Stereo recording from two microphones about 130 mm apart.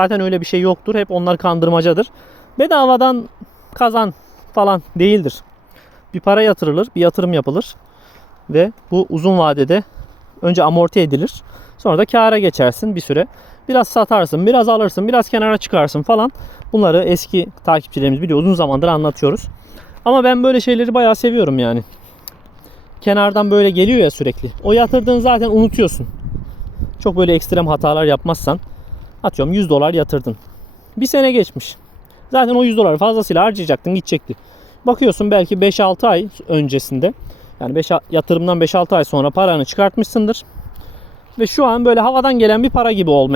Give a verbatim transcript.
Zaten öyle bir şey yoktur. Hep onlar kandırmacadır. Bedavadan kazan falan değildir. Bir para yatırılır, bir yatırım yapılır ve bu uzun vadede önce amorti edilir. Sonra da kâra geçersin bir süre. Biraz satarsın, biraz alırsın, biraz kenara çıkarsın falan. Bunları eski takipçilerimiz biliyor. Uzun zamandır anlatıyoruz. Ama ben böyle şeyleri bayağı seviyorum yani. Kenardan böyle geliyor ya sürekli. O yatırdığını zaten unutuyorsun. Çok böyle ekstrem hatalar yapmazsan. Atıyorum yüz dolar yatırdın. Bir sene geçmiş. Zaten o yüz doları fazlasıyla harcayacaktın, gidecekti. Bakıyorsun belki beş altı ay öncesinde. Yani beş, yatırımdan beş altı ay sonra paranı çıkartmışsındır. Ve şu an böyle havadan gelen bir para gibi olmaya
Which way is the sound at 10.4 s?
20° left (ahead or behind).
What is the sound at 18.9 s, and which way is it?
Speech, 20° left (ahead or behind).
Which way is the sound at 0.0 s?
10° left (ahead or behind).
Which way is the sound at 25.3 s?
30° left (ahead or behind).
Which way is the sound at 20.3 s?
10° left (ahead or behind).